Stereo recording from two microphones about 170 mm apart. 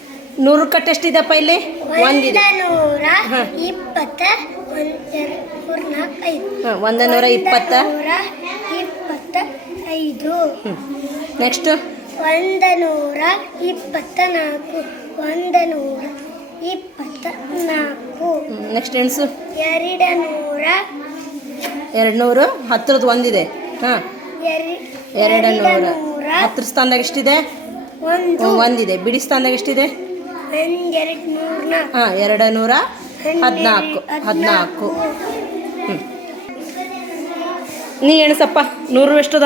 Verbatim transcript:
ನೂರು ಕಟ್ಟು ಎಷ್ಟಿದಪ್ಪ ಇಲ್ಲಿ? ಒಂದಿದೆ. ಒಂದು ನೂರ ಇಪ್ಪತ್ತ ಐದು. ನೆಕ್ಸ್ಟ್ ಒಂದು ನೂರ ಇಪ್ಪತ್ತ ನಾಲ್ಕು. ಒಂದು ನೂರ ಇಪ್ಪತ್ತ ನಾಲ್ಕು. ನೆಕ್ಸ್ಟ್ ಎಣ್ಸು. ಎರಡು ನೂರ ಎರಡು ನೂರು ಹತ್ತಿರದ್ದು ಒಂದಿದೆ. ಹಾಂ, ಎರಡು ನೂರ ಹತ್ತರ ಸ್ಥಾನದಾಗ ಎಷ್ಟಿದೆ? ಒಂದಿದೆ. ಬಿಡಿ ಸ್ಥಾನದಾಗ ಎಷ್ಟಿದೆ? ಹಾಂ, ಎರಡು ನೂರ ಹದಿನಾಲ್ಕು ಹದಿನಾಲ್ಕು. ಹ್ಞೂ, ನೀ ಎಣಸಪ್ಪ. ನೂರು ಎಷ್ಟು?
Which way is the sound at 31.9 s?
20° right (ahead or behind).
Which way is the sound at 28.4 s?
20° right (ahead or behind).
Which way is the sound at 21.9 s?
20° right (ahead or behind).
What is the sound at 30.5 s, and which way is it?
A child's voice, 55° left (ahead or behind).